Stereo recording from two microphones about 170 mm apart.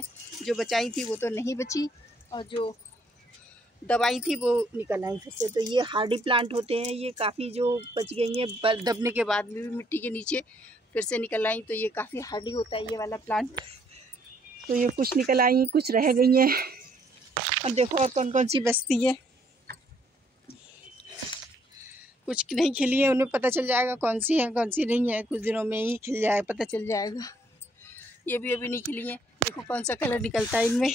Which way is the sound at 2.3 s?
30° left (ahead or behind).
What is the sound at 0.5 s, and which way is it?
Speech, centre (ahead or behind).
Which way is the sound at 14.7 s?
55° right (ahead or behind).